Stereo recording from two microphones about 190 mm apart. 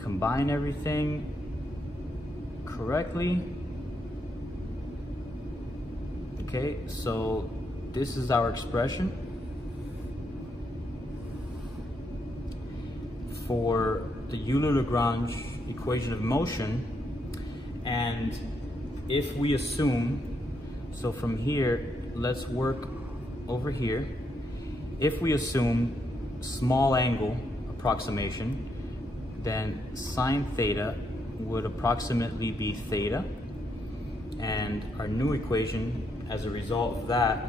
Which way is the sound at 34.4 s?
20° left (ahead or behind).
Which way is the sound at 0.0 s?
15° left (ahead or behind).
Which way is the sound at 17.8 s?
20° left (ahead or behind).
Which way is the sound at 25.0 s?
15° left (ahead or behind).